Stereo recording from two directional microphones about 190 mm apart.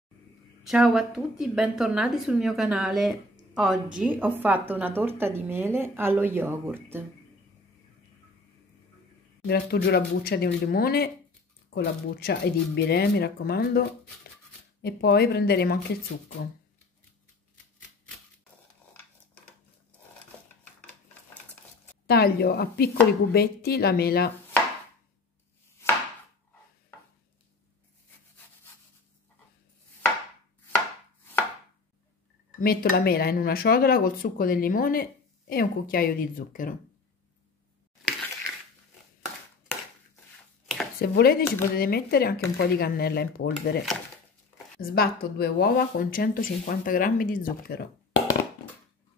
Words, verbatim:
Ciao a tutti, bentornati sul mio canale. Oggi ho fatto una torta di mele allo yogurt. Grattugio la buccia di un limone con la buccia edibile, mi raccomando, e poi prenderemo anche il succo. Taglio a piccoli cubetti la mela. Metto la mela in una ciotola col succo del limone e un cucchiaio di zucchero. Se volete ci potete mettere anche un po' di cannella in polvere. Sbatto due uova con centocinquanta grammi di zucchero.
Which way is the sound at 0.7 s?
5° right (ahead or behind).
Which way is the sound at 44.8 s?
55° left (ahead or behind).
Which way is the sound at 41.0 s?
55° left (ahead or behind).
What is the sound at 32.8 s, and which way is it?
Speech, 50° left (ahead or behind).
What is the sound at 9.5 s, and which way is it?
Speech, 55° left (ahead or behind).